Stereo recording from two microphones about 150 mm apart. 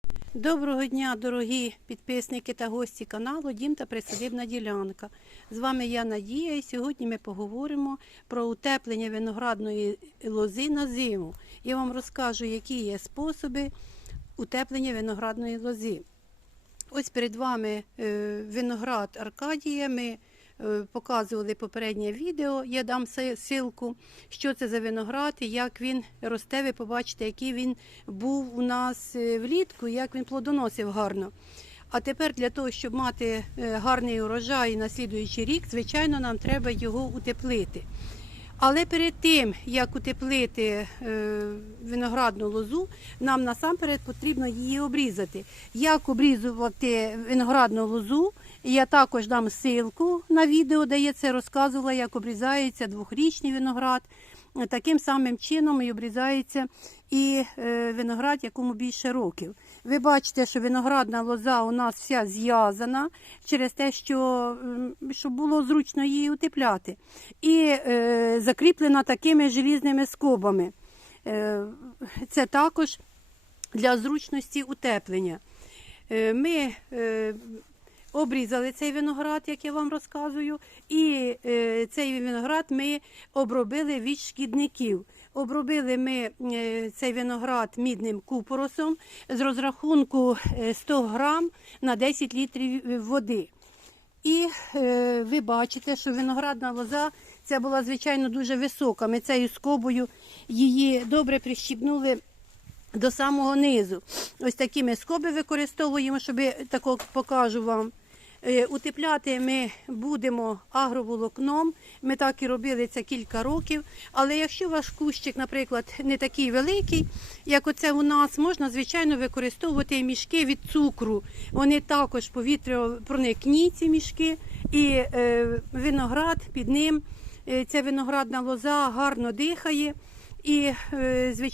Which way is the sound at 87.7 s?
Centre (ahead or behind).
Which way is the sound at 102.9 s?
5° left (ahead or behind).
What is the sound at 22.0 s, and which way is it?
Speech, centre (ahead or behind).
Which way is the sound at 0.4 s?
5° left (ahead or behind).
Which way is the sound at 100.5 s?
45° left (ahead or behind).